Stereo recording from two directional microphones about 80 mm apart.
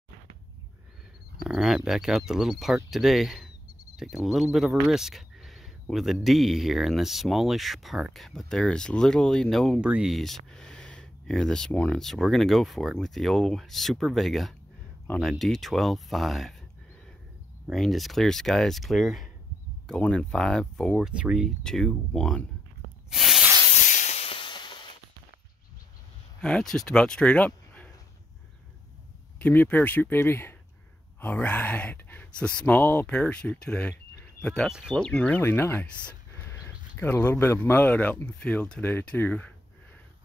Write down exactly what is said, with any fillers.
All right, back out the little park today. Taking a little bit of a risk with a D here in this smallish park, but there is literally no breeze here this morning, so we're going to go for it with the old Super Vega on a D twelve five. Range is clear, sky is clear. Going in five, four, three, two, one. That's just about straight up. Give me a parachute, baby. All right, it's a small parachute today, but that's floating really nice. Got a little bit of mud out in the field today too.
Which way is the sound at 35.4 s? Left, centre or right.
Left.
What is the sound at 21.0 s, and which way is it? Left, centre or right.
Speech, centre.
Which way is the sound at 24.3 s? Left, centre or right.
Left.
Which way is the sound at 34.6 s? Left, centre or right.
Centre.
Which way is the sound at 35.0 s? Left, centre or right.
Centre.